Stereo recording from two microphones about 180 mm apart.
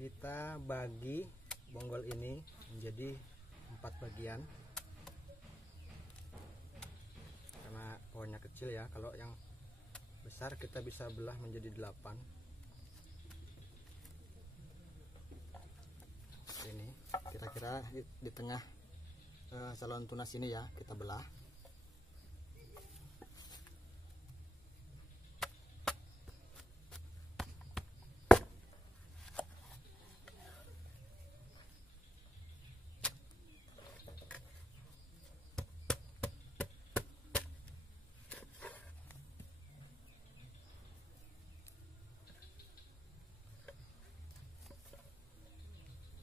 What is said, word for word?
Kita bagi bonggol ini menjadi empat bagian karena pohonnya kecil ya. Kalau yang besar kita bisa belah menjadi delapan. Ini kira-kira di, di tengah uh, salon tunas ini ya, kita belah.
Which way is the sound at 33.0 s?
5° left (ahead or behind).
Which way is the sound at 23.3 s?
20° left (ahead or behind).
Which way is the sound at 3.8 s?
10° left (ahead or behind).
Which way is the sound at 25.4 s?
Centre (ahead or behind).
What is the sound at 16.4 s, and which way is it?
Speech, 20° left (ahead or behind).